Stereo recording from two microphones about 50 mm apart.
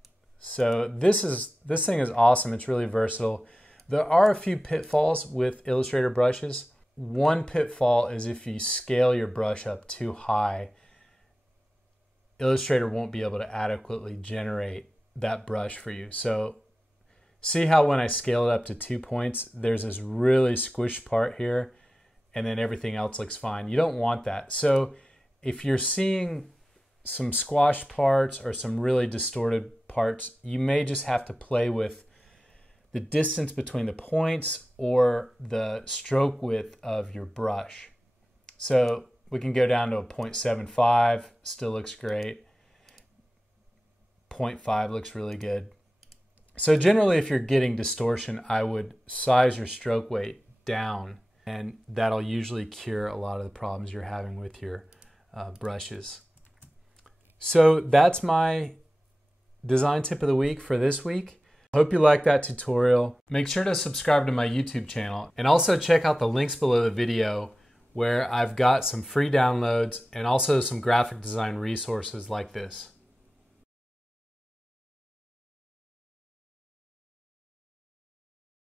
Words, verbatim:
So this is this thing is awesome. It's really versatile. There are a few pitfalls with Illustrator brushes. One pitfall is if you scale your brush up too high, Illustrator won't be able to adequately generate that brush for you. So see how when I scale it up to two points, there's this really squished part here, and then everything else looks fine. You don't want that. So if you're seeing some squashed parts or some really distorted parts, you may just have to play with the distance between the points or the stroke width of your brush. So we can go down to a zero point seven five, still looks great. zero point five looks really good. So generally, if you're getting distortion, I would size your stroke weight down, and that'll usually cure a lot of the problems you're having with your uh, brushes. So that's my design tip of the week for this week. Hope you liked that tutorial. Make sure to subscribe to my YouTube channel, and also check out the links below the video where I've got some free downloads and also some graphic design resources like this.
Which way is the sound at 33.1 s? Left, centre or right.
Centre.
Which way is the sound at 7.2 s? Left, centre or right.
Centre.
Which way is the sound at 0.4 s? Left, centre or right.
Centre.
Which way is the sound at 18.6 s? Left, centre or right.
Left.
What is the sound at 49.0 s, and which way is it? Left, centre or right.
Speech, left.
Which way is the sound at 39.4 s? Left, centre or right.
Centre.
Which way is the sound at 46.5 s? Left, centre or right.
Left.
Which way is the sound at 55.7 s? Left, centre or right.
Centre.